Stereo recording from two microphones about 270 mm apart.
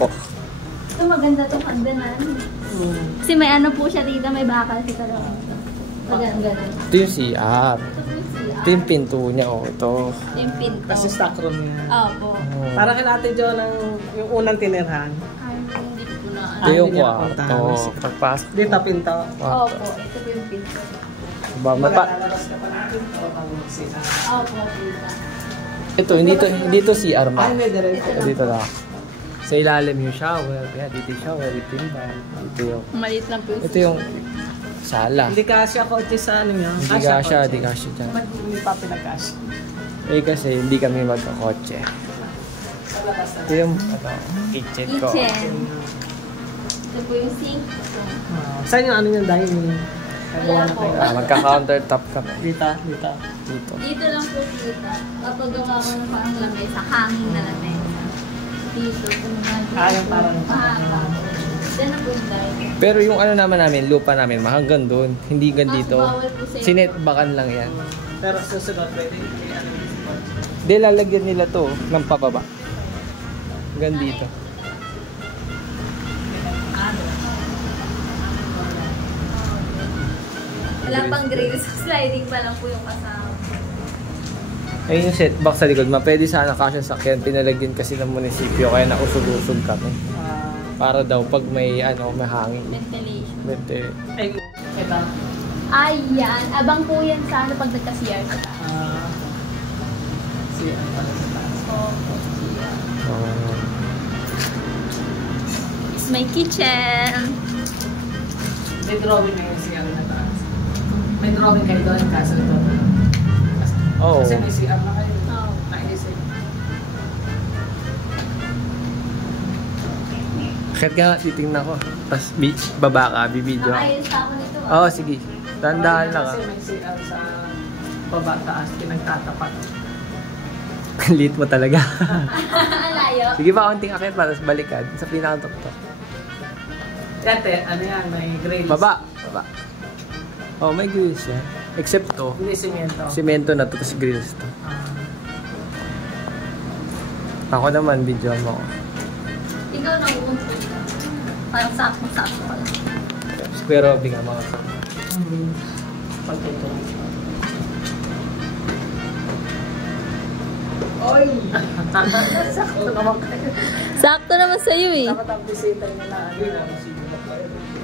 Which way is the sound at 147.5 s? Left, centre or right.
Centre.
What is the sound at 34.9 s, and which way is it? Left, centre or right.
Speech, right.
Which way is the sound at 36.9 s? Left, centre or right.
Right.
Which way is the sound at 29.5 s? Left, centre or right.
Centre.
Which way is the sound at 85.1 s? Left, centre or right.
Centre.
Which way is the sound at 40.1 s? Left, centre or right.
Centre.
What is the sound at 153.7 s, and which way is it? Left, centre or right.
Speech, centre.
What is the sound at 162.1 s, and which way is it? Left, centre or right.
A woman's voice, centre.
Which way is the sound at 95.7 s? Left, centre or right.
Centre.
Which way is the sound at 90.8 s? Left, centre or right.
Centre.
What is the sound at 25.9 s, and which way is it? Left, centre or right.
A woman's voice, centre.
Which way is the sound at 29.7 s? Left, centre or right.
Centre.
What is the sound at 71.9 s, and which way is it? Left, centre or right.
Speech, centre.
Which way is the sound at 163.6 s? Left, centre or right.
Centre.